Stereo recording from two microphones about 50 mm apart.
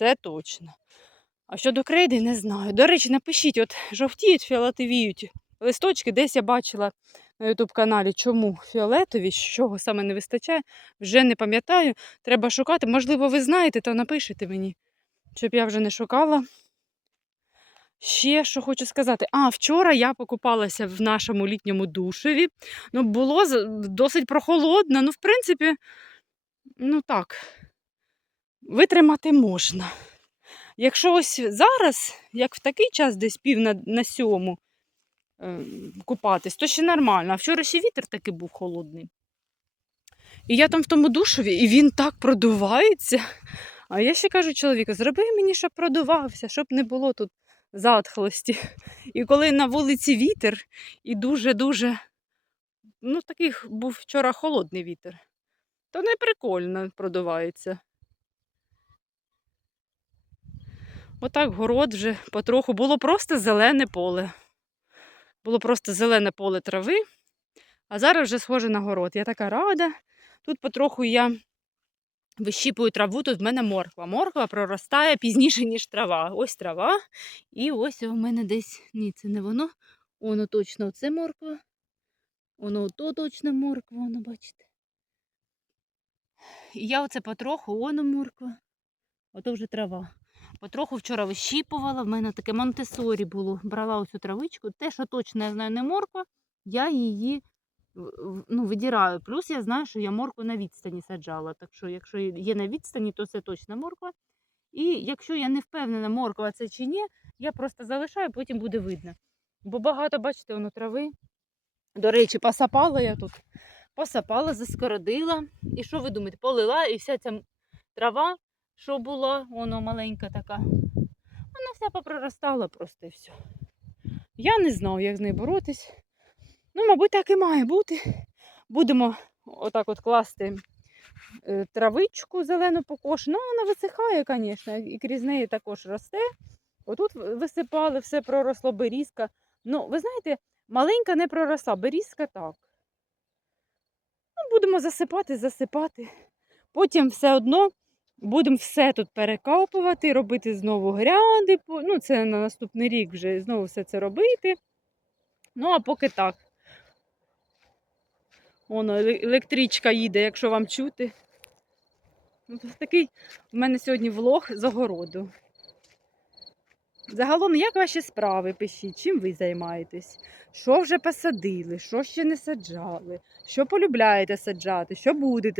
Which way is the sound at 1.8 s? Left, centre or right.
Centre.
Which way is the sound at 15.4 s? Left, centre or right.
Right.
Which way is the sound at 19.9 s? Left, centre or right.
Centre.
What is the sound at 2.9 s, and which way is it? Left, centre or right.
Speech, right.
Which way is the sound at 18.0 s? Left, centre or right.
Right.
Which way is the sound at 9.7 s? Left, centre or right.
Right.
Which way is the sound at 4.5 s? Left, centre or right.
Centre.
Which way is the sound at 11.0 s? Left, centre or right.
Centre.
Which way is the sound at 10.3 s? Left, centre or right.
Right.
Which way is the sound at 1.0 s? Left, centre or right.
Right.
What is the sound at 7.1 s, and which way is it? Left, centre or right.
Speech, right.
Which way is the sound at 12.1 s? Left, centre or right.
Centre.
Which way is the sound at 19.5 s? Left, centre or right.
Right.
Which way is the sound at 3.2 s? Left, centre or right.
Right.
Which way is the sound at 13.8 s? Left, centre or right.
Centre.